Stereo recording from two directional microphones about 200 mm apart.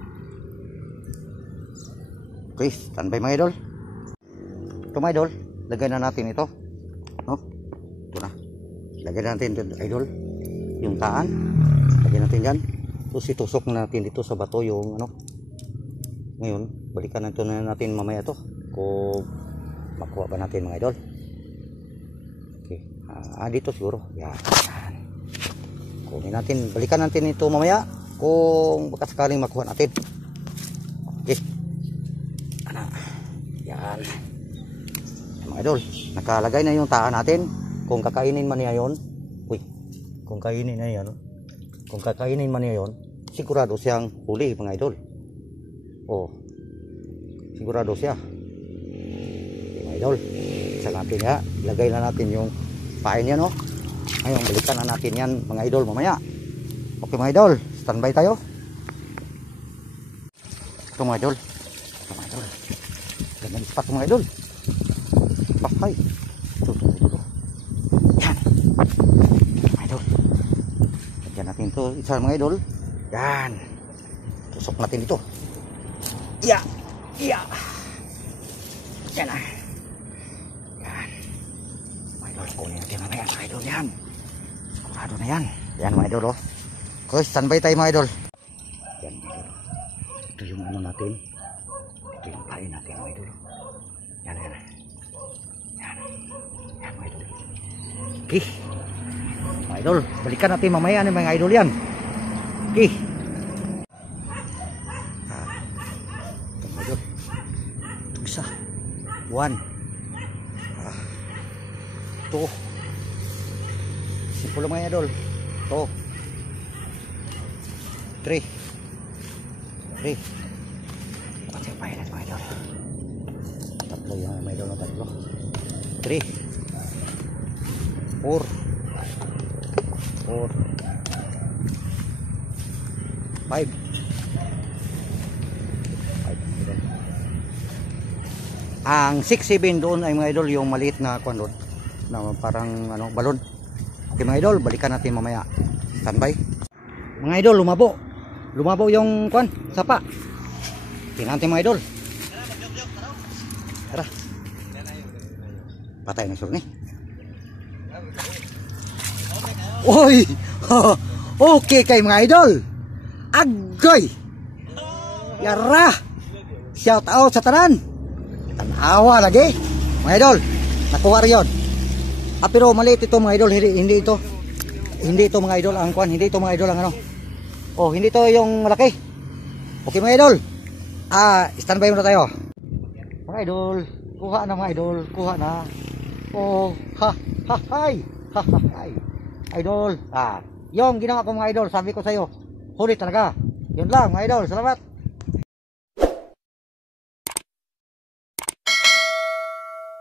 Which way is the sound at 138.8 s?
5° left (ahead or behind).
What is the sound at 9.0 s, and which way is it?
Speech, centre (ahead or behind).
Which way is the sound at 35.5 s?
5° left (ahead or behind).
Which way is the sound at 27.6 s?
Centre (ahead or behind).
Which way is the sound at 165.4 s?
15° left (ahead or behind).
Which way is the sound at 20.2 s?
Centre (ahead or behind).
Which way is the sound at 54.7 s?
10° left (ahead or behind).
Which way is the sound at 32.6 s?
10° right (ahead or behind).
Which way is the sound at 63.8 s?
10° left (ahead or behind).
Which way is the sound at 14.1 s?
10° right (ahead or behind).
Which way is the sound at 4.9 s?
Centre (ahead or behind).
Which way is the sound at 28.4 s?
10° right (ahead or behind).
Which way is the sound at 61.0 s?
5° left (ahead or behind).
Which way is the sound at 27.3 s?
10° right (ahead or behind).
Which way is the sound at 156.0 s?
15° left (ahead or behind).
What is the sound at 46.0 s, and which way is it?
Speech, centre (ahead or behind).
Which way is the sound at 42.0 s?
Centre (ahead or behind).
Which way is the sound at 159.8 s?
15° left (ahead or behind).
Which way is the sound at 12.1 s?
5° left (ahead or behind).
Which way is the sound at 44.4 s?
5° right (ahead or behind).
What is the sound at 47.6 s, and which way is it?
Speech, 5° right (ahead or behind).